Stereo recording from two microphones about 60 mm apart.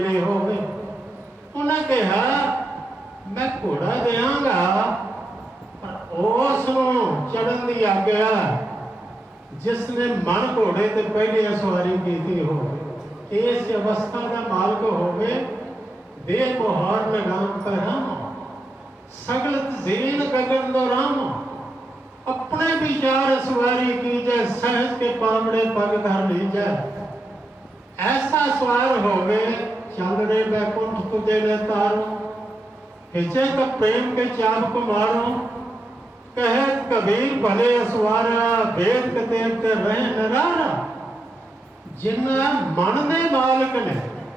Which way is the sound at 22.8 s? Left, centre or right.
Left.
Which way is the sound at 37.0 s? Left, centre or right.
Left.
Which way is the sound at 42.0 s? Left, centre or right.
Left.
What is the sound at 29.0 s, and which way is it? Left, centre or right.
Speech, left.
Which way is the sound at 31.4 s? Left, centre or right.
Left.